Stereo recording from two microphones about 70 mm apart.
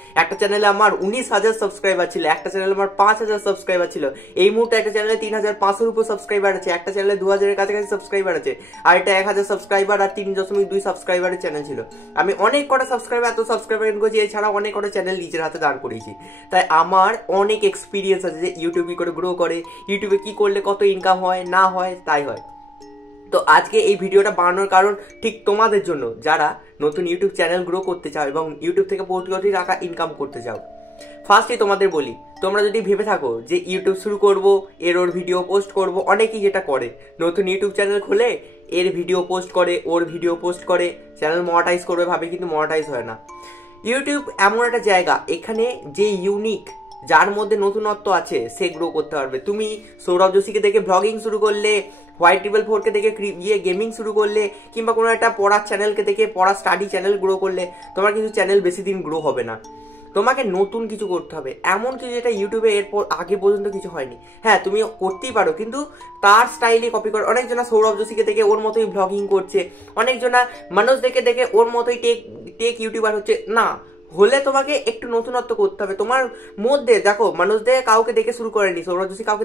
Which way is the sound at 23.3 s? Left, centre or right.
Left.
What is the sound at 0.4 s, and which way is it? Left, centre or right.
Speech, left.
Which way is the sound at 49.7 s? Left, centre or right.
Left.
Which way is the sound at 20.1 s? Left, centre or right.
Left.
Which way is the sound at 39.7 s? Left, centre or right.
Left.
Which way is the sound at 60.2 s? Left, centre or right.
Left.